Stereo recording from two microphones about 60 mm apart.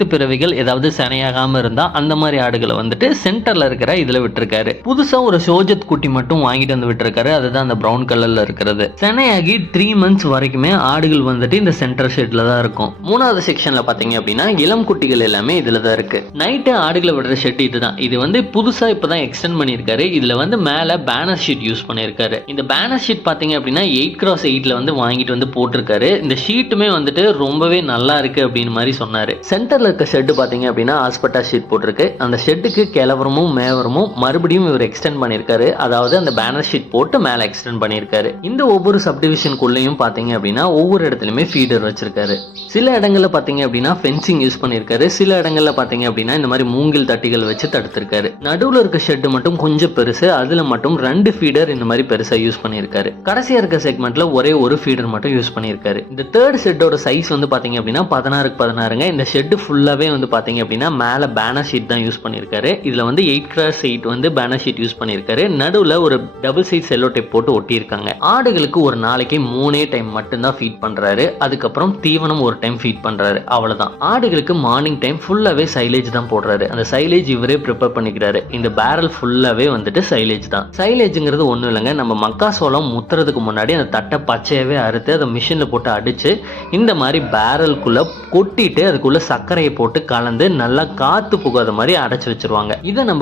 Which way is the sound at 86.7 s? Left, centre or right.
Left.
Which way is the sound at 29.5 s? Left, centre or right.
Left.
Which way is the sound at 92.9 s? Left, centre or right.
Left.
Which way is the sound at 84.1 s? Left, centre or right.
Left.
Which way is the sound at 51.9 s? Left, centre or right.
Left.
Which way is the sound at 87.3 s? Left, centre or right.
Left.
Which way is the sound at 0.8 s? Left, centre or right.
Left.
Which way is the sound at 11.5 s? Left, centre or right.
Left.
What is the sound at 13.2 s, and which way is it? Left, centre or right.
A man's voice, left.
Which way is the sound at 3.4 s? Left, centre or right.
Left.